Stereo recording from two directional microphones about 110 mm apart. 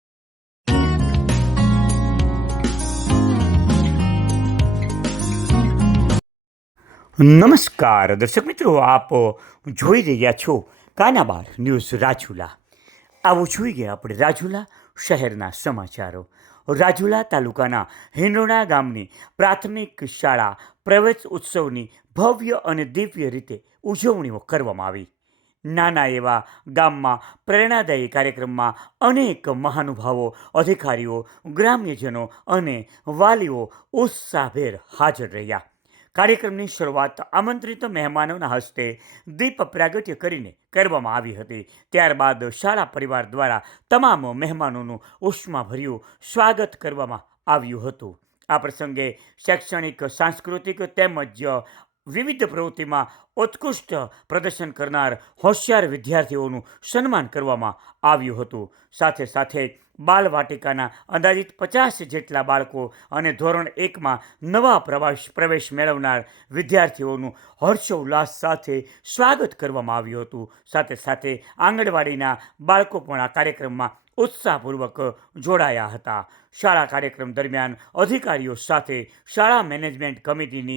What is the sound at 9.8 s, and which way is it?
Speech, 35° right (ahead or behind).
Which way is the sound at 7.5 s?
25° right (ahead or behind).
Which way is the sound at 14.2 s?
45° right (ahead or behind).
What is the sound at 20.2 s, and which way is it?
Speech, 50° right (ahead or behind).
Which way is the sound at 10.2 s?
20° right (ahead or behind).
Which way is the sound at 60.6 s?
50° right (ahead or behind).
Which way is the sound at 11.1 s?
45° right (ahead or behind).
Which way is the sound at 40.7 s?
45° right (ahead or behind).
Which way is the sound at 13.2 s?
25° right (ahead or behind).